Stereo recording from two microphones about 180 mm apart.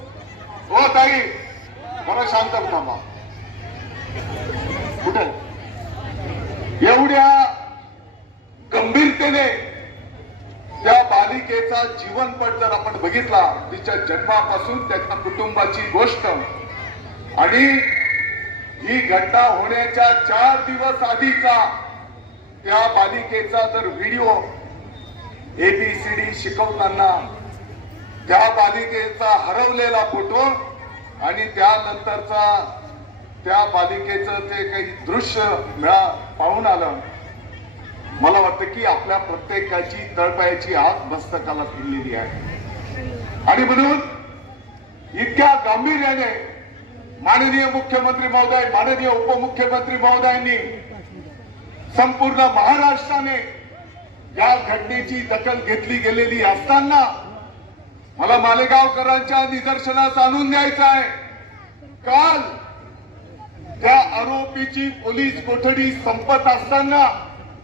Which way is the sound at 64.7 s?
25° right (ahead or behind).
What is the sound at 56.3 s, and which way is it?
A man's voice, 25° right (ahead or behind).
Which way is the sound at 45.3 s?
25° right (ahead or behind).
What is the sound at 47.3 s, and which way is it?
A man's voice, 20° right (ahead or behind).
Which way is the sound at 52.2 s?
25° right (ahead or behind).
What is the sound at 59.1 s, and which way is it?
A man's voice, 25° right (ahead or behind).